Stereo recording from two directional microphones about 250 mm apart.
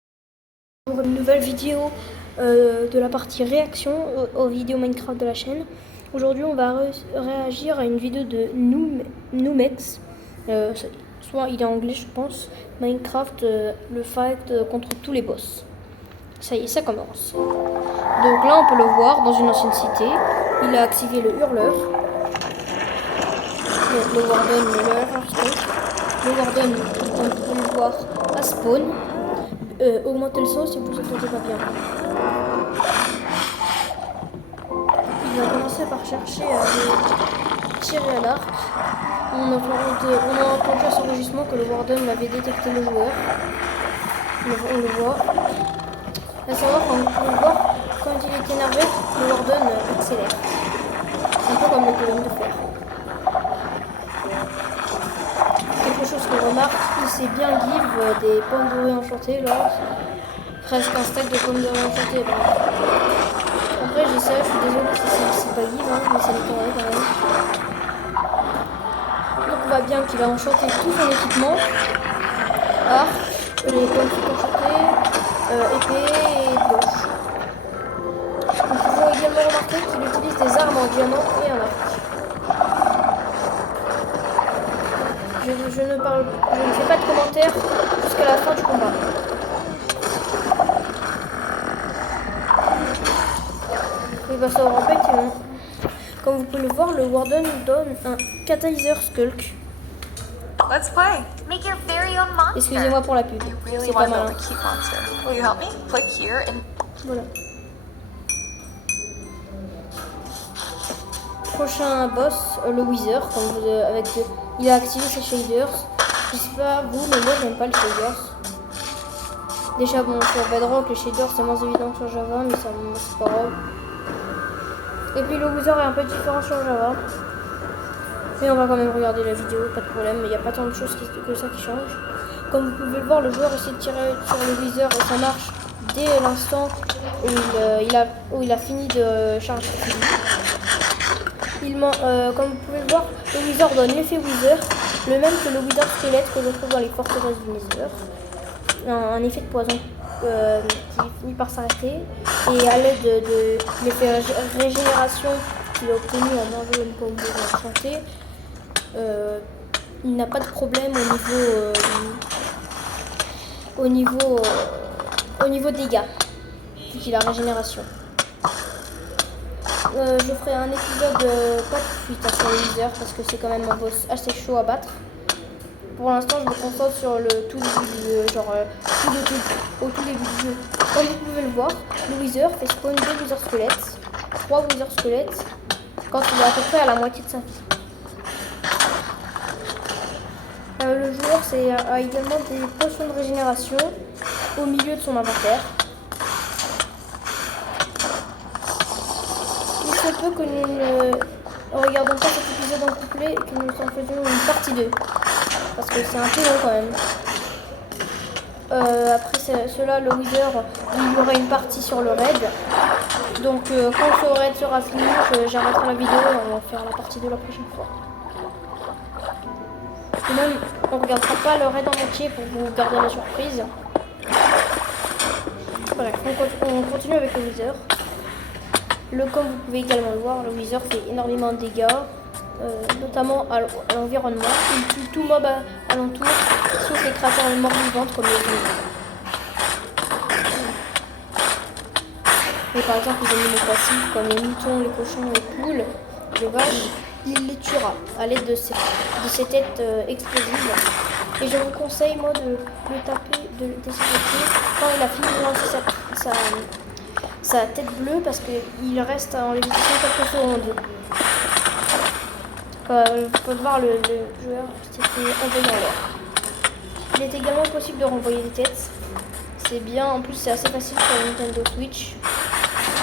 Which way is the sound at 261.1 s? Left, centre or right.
Left.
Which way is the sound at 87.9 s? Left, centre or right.
Centre.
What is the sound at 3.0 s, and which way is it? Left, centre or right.
A woman's voice, centre.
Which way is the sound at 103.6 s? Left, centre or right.
Centre.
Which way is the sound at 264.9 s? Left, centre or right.
Left.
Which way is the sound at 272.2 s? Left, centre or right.
Left.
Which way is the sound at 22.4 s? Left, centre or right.
Right.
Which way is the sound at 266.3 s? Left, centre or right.
Left.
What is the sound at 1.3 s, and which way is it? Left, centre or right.
A woman's voice, centre.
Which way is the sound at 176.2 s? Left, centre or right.
Centre.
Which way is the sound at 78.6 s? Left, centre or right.
Centre.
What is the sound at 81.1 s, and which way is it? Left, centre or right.
Speech, left.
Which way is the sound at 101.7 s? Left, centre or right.
Centre.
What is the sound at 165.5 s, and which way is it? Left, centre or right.
A woman's voice, centre.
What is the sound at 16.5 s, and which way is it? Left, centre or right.
A woman's voice, centre.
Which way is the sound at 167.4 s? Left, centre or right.
Centre.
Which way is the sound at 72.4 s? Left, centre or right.
Left.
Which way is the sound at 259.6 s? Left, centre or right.
Left.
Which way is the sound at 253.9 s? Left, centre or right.
Left.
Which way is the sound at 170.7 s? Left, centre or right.
Centre.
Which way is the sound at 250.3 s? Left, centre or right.
Left.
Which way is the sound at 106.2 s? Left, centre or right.
Centre.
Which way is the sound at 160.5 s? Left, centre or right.
Centre.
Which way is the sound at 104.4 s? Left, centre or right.
Left.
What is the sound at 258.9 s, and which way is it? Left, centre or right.
A woman's voice, centre.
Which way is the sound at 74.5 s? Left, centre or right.
Centre.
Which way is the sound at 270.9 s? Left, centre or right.
Left.